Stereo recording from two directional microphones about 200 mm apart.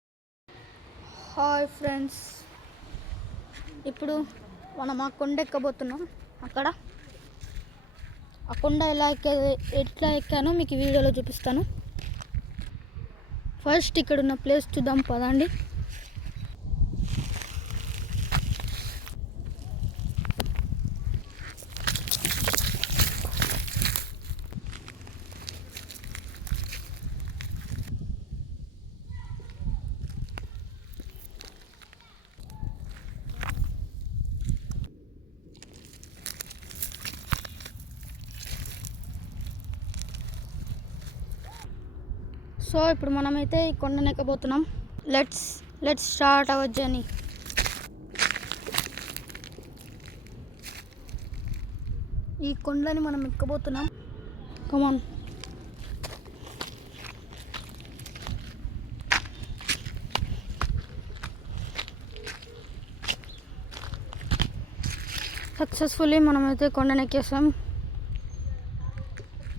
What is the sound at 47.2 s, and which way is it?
Crunch, 55° right (ahead or behind).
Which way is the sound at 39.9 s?
60° right (ahead or behind).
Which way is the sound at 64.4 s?
50° right (ahead or behind).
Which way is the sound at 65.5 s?
10° left (ahead or behind).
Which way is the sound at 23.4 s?
55° right (ahead or behind).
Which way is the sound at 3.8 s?
15° left (ahead or behind).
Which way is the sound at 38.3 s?
55° right (ahead or behind).